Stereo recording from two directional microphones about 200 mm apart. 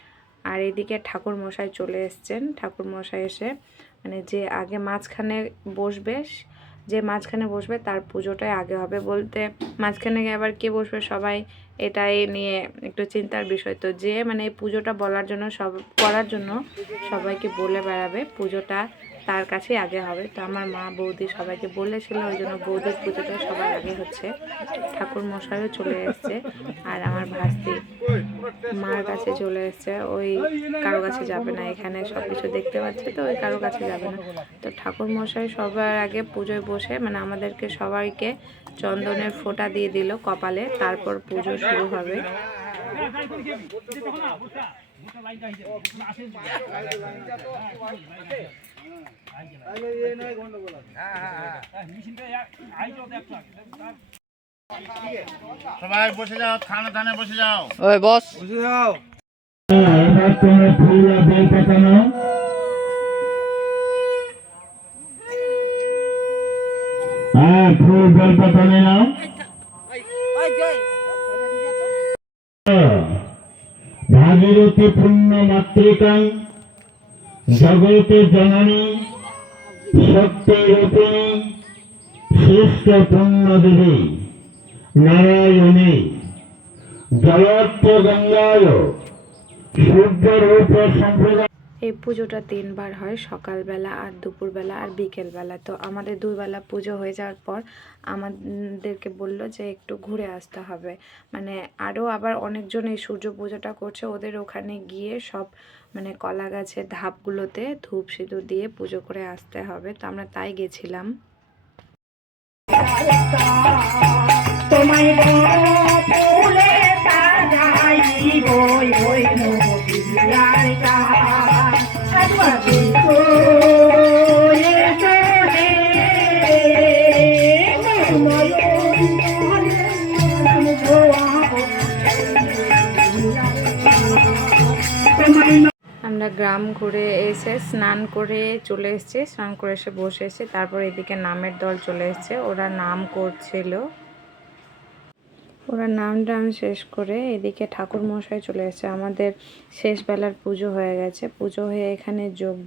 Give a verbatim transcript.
আর এদিকে ঠাকুর মশাই চলে এসছেন। ঠাকুর মশাই এসে মানে যে আগে মাঝখানে বসবে, যে মাঝখানে বসবে তার পুজোটাই আগে হবে বলতে, মাঝখানে আবার কে বসবে সবাই এটাই নিয়ে একটু চিন্তার বিষয়। তো যে মানে এই পুজোটা বলার জন্য সব করার জন্য সবাইকে বলে বেড়াবে পুজোটা তার কাছেই আগে হবে। তো আমার মা বৌদি সবাইকে বলেছিল, ওই জন্য বৌদির পুজোটা সবার আগে হচ্ছে। ঠাকুর মশাইও চলে এসছে আর আমার ভাস্তি মার কাছে চলে এসছে। ওই কারো কাছে যাবে না, এখানে সব কিছু দেখতে পাচ্ছে তো ওই কারো কাছে যাবে না। তো ঠাকুর মশাই সবার আগে পুজোয় বসে মানে আমাদেরকে সবাইকে চন্দনের ফোঁটা দিয়ে দিল কপালে, তারপর পুজো শুরু হবে। সবাই বসে যাও, থানা থানা বসে যাও। ওই বস বসে যাও। হ্যাঁ ফুল বেল পাতা নিয়ে নাও। ভাগীরথী পুণ্য মাতৃকাং জগতে জননী শক্তি রূপিণী শ্রেষ্ঠ পুণ্য দেবী নারায়ণী জলত্ব গঙ্গায় সূর্যরূপ সম্প্রদায়। এই পুজোটা তিনবার হয়, সকালবেলা আর দুপুরবেলা আর বিকেলবেলা। তো আমাদের দুবেলা পুজো হয়ে যাওয়ার পর আমাদেরকে বললো যে একটু ঘুরে আসতে হবে, মানে আরও আবার অনেকজন এই সূর্য পুজোটা করছে, ওদের ওখানে গিয়ে সব মানে কলা গাছের ধাপগুলোতে ধূপ সিঁদুর দিয়ে পুজো করে আসতে হবে। তো আমরা তাই গেছিলাম। আমরা গ্রাম ঘুরে এসে স্নান করে চলে এসেছি, স্নান করে এসে বসে এসেছি। তারপর এদিকে নামের দল চলে এসেছে, ওরা নাম করছিল। ওরা নাম টাম শেষ করে এদিকে ঠাকুর মশাই চলে এসেছে। আমাদের শেষ বেলার পুজো হয়ে গেছে, পুজো হয়ে এখানে যোগ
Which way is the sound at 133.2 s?
35° right (ahead or behind).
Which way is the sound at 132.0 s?
40° right (ahead or behind).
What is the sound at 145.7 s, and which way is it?
Speech, 5° right (ahead or behind).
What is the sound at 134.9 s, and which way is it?
Speech, 25° right (ahead or behind).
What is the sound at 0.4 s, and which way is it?
A woman's voice, centre (ahead or behind).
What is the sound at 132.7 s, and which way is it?
Jingle bell, 25° right (ahead or behind).